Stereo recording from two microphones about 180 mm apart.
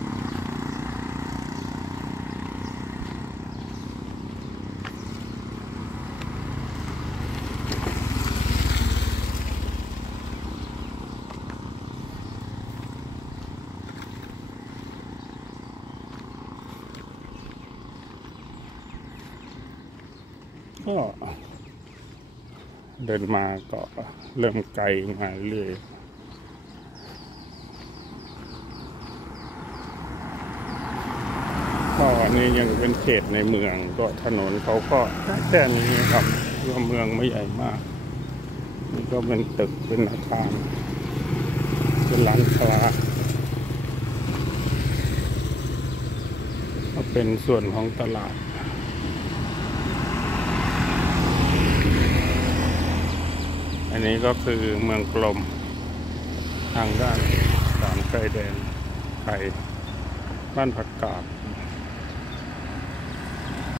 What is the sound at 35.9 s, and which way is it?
Speech, 60° left (ahead or behind).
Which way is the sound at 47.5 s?
5° left (ahead or behind).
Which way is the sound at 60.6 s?
10° right (ahead or behind).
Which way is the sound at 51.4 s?
40° right (ahead or behind).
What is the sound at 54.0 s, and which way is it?
Speech, 5° right (ahead or behind).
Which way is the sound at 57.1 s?
50° right (ahead or behind).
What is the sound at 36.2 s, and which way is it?
Vehicle, 45° left (ahead or behind).